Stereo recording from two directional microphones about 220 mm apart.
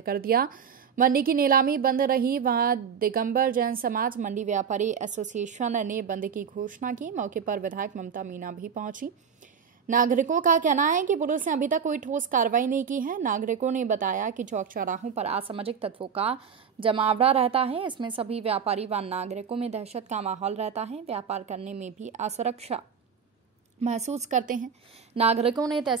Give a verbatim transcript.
कर दिया। मंडी की नीलामी बंद रही। वहां दिगंबर जैन समाज मंडी व्यापारी एसोसिएशन ने बंद की घोषणा की। मौके पर विधायक ममता मीना भी पहुंची। नागरिकों का कहना है कि पुलिस ने अभी तक कोई ठोस कार्रवाई नहीं की है। नागरिकों ने बताया कि चौक चौराहों पर असामाजिक तत्वों का जमावड़ा रहता है। इसमें सभी व्यापारी व नागरिकों में दहशत का माहौल रहता है। व्यापार करने में भी असुरक्षा महसूस करते हैं। नागरिकों ने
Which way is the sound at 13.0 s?
40° right (ahead or behind).